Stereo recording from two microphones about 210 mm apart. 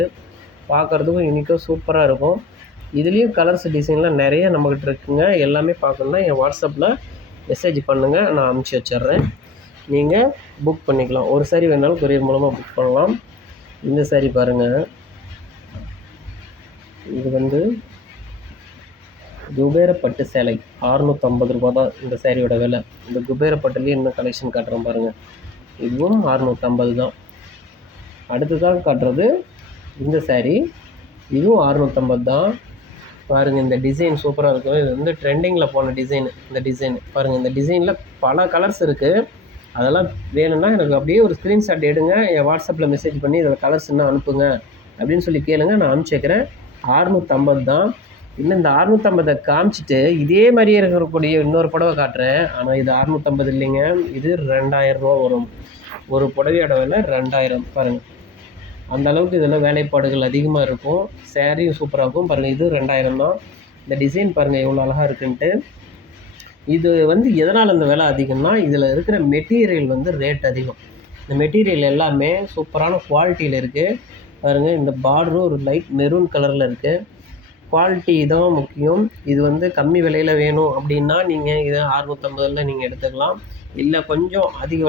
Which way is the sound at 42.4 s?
45° right (ahead or behind).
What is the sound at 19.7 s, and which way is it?
Speech, 40° right (ahead or behind).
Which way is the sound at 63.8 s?
40° right (ahead or behind).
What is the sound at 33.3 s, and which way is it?
Speech, 55° right (ahead or behind).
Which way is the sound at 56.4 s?
35° right (ahead or behind).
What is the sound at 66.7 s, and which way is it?
Speech, 45° right (ahead or behind).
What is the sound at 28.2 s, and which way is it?
Speech, 40° right (ahead or behind).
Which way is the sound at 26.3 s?
50° right (ahead or behind).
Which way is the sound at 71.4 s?
35° right (ahead or behind).